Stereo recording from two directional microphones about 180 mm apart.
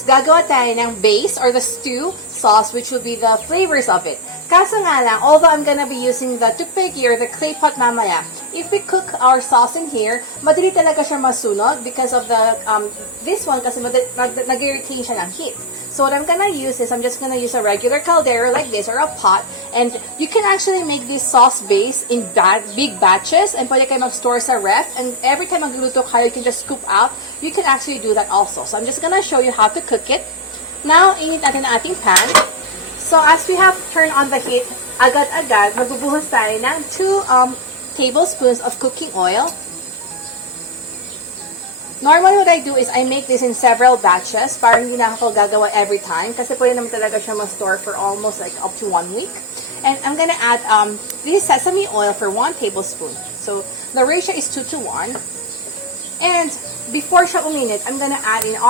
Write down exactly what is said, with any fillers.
Gagawa tayo ng base or the stew sauce, which will be the flavors of it. Kaso nga lang, although I'm gonna be using the tupigi or the clay pot mamaya, if we cook our sauce in here, madali talaga siya masunod because of the, um, this one kasi nag-retain siya ng heat. So what I'm gonna use is, I'm just gonna use a regular caldera like this or a pot, and you can actually make this sauce base in that big batches, and pwede kayo mag-store sa ref, and every time magluto kayo, you can just scoop out. You can actually do that also. So I'm just gonna show you how to cook it. Now, init natin ang ating pan. So as we have turned on the heat, agad-agad, magbubuhos tayo ng two um, tablespoons of cooking oil. Normally, what I do is I make this in several batches para hindi na ako gagawa every time kasi pwede naman talaga siya ma-store for almost like up to one week. And I'm gonna add um, this sesame oil for one tablespoon. So the ratio is two to one. And before siya uminit, I'm gonna add in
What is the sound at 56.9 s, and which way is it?
A woman's voice, 15° left (ahead or behind).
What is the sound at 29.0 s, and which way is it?
A woman's voice, 25° left (ahead or behind).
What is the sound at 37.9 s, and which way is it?
A woman's voice, 20° left (ahead or behind).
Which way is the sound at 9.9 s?
20° left (ahead or behind).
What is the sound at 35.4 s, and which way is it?
A woman's voice, 15° left (ahead or behind).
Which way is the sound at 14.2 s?
20° left (ahead or behind).